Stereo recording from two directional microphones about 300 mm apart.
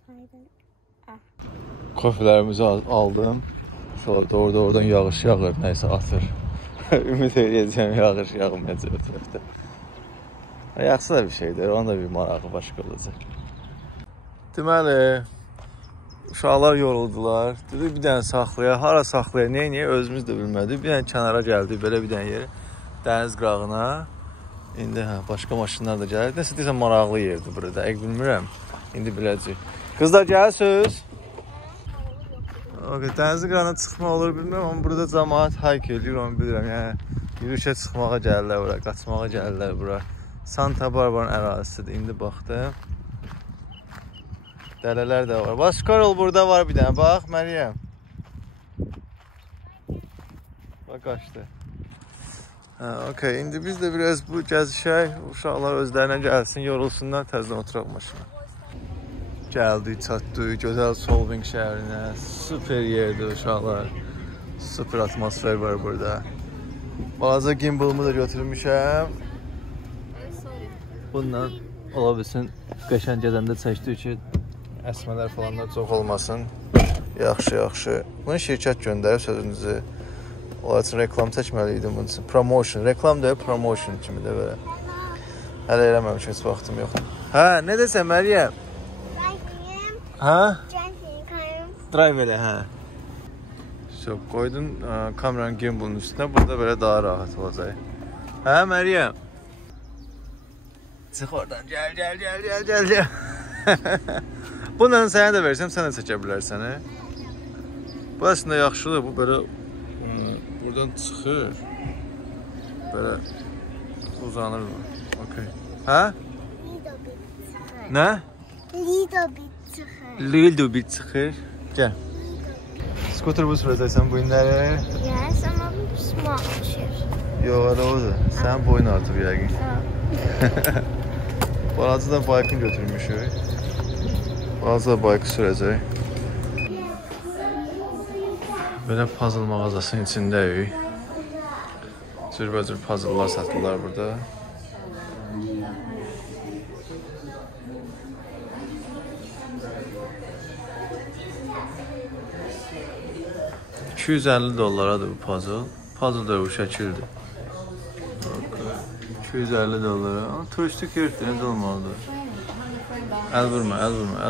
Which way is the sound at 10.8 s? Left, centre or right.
Centre.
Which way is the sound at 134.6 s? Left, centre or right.
Centre.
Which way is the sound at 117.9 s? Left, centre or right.
Centre.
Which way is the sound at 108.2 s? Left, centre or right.
Centre.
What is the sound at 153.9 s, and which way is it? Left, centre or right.
Speech, centre.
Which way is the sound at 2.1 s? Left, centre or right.
Centre.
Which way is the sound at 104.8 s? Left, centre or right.
Centre.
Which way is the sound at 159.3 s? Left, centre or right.
Centre.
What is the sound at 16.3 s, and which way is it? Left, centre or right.
Speech, centre.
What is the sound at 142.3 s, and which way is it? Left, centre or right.
Speech, centre.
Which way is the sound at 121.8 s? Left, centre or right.
Centre.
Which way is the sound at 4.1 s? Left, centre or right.
Centre.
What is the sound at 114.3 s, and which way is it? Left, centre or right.
Speech, centre.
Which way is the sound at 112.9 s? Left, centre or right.
Centre.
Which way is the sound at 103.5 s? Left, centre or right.
Centre.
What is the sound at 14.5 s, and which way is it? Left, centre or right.
Speech, centre.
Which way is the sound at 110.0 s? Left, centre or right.
Left.